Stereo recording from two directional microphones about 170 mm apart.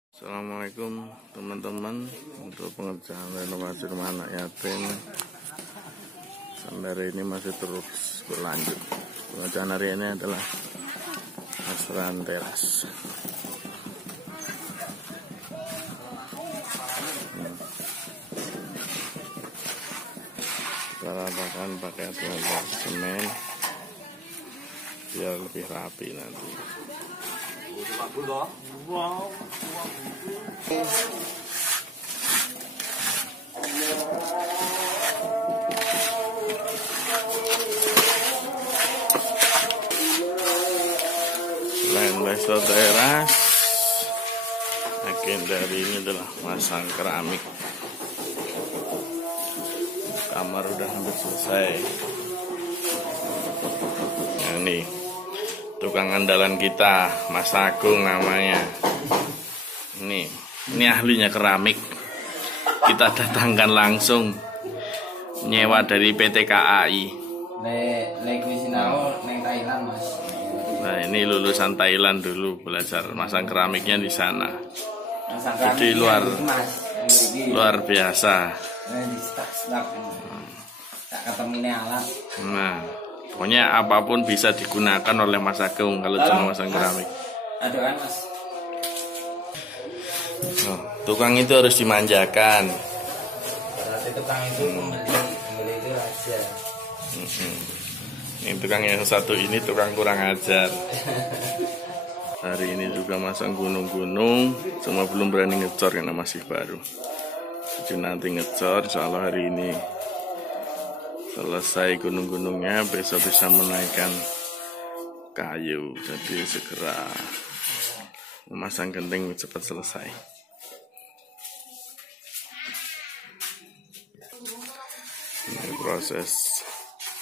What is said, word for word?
Assalamualaikum teman-teman. Untuk pengerjaan renovasi rumah anak yatim sampai hari ini masih terus berlanjut. Pengerjaan hari ini adalah asran teras. Kita ratakan pakai alat semen biar lebih rapi nanti. Wow. Selain besar teras, agenda dari ini adalah masang keramik. Kamar udah hampir selesai. Nah, ini tukang andalan kita, Mas Agung namanya. Ini, ini ahlinya keramik. Kita datangkan langsung, nyewa dari P T K A I. Nek di sinau neng Thailand, Mas. Nah, ini lulusan Thailand dulu belajar masang keramiknya di sana. Jadi luar luar biasa. Tak ketemu alat. Nah, pokoknya apapun bisa digunakan oleh Mas Agung kalau cuma masang keramik. Aduan, Mas. Oh, tukang itu harus dimanjakan. Berarti tukang itu pembeli itu raja. Hmm. Ini tukang yang satu ini tukang kurang ajar. Hari ini juga masang gunung-gunung, cuma belum berani ngecor karena masih baru. Jadi nanti ngecor, insyaallah hari ini selesai gunung-gunungnya, besok bisa menaikkan kayu. Jadi segera memasang genting cepat selesai. Ini proses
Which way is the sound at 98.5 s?
5° left (ahead or behind).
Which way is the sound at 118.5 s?
5° left (ahead or behind).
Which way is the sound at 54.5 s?
5° right (ahead or behind).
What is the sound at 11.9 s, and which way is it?
Speech, 20° right (ahead or behind).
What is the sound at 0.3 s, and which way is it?
Speech, centre (ahead or behind).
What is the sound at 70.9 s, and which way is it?
Speech, centre (ahead or behind).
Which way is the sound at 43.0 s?
10° left (ahead or behind).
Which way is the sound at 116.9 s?
10° left (ahead or behind).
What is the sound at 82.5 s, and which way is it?
Speech, 5° left (ahead or behind).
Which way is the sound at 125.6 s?
5° left (ahead or behind).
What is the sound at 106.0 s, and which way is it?
Speech, 5° left (ahead or behind).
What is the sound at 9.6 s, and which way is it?
Speech, 25° right (ahead or behind).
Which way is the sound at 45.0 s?
5° left (ahead or behind).